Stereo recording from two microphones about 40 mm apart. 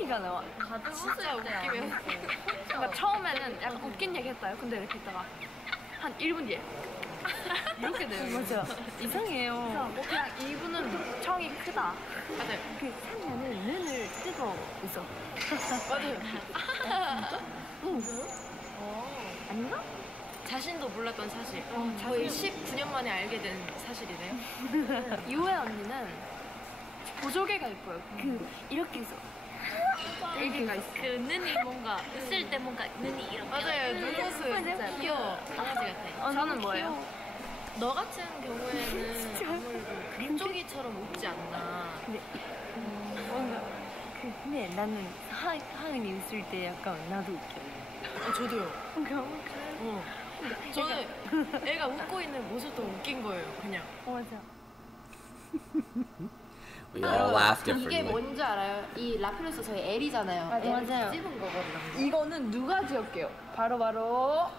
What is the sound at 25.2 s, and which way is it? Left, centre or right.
A woman's voice, centre.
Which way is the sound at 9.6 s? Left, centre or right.
Centre.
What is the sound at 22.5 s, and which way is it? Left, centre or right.
Speech, centre.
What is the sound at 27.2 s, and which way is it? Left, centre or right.
A woman's voice, centre.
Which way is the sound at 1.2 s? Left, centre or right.
Centre.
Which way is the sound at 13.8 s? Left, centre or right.
Centre.